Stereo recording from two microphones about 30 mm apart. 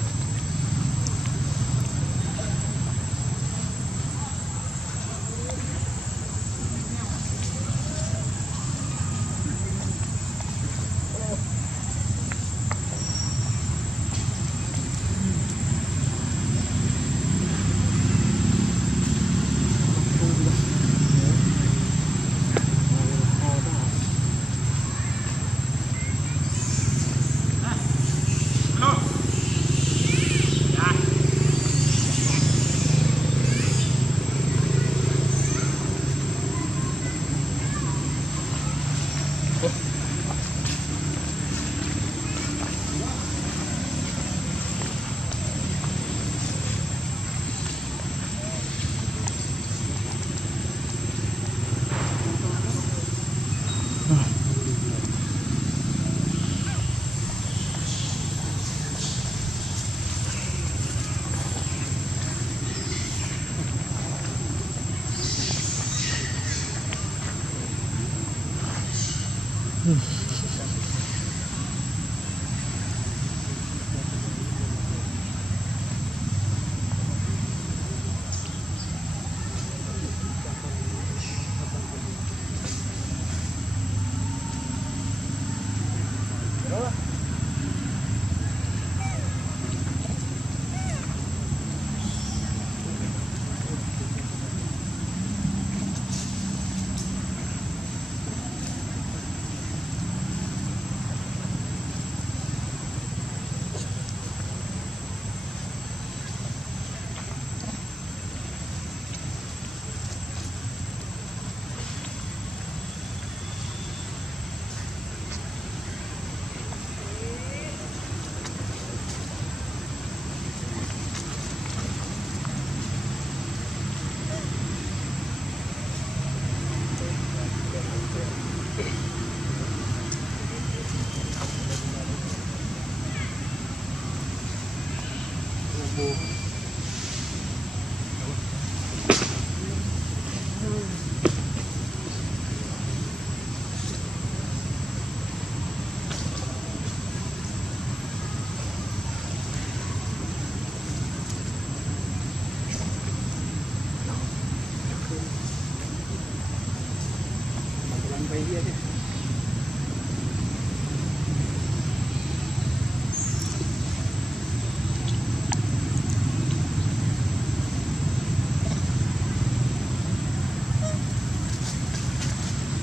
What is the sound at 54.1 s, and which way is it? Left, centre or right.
Insect, centre.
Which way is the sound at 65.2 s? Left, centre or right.
Centre.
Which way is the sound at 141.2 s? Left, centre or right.
Right.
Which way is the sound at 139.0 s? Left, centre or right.
Centre.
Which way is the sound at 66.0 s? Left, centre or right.
Centre.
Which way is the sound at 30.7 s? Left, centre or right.
Centre.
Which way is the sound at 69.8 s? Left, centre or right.
Centre.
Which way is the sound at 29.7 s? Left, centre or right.
Centre.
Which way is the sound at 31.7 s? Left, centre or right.
Centre.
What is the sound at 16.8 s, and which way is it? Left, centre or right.
Vehicle, centre.